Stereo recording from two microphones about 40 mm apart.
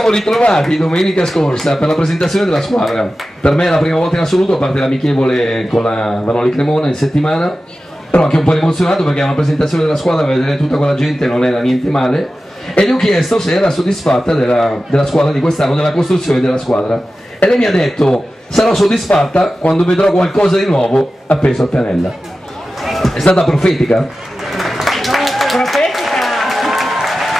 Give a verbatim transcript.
Siamo ritrovati domenica scorsa per la presentazione della squadra. Per me è la prima volta in assoluto, a parte l'amichevole con la Vanoli Cremona in settimana, però anche un po' emozionato perché è una presentazione della squadra, vedere tutta quella gente non era niente male, e gli ho chiesto se era soddisfatta della, della squadra di quest'anno, della costruzione della squadra, e lei mi ha detto: sarò soddisfatta quando vedrò qualcosa di nuovo appeso a Pianella. È stata profetica?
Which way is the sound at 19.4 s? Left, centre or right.
Left.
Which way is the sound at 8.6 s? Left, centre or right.
Centre.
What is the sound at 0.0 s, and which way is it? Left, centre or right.
Speech, centre.